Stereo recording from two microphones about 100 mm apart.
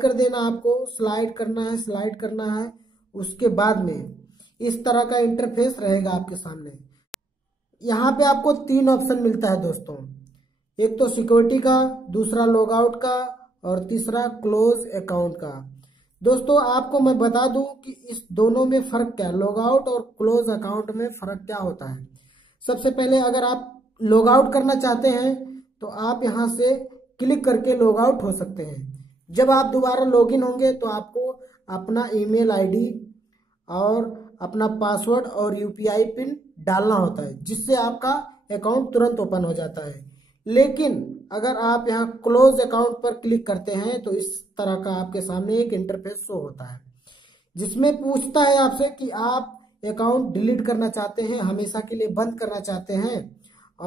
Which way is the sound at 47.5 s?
50° left (ahead or behind).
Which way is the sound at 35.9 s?
35° left (ahead or behind).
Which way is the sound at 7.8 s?
40° left (ahead or behind).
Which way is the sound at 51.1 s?
50° left (ahead or behind).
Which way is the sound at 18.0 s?
50° left (ahead or behind).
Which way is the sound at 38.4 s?
45° left (ahead or behind).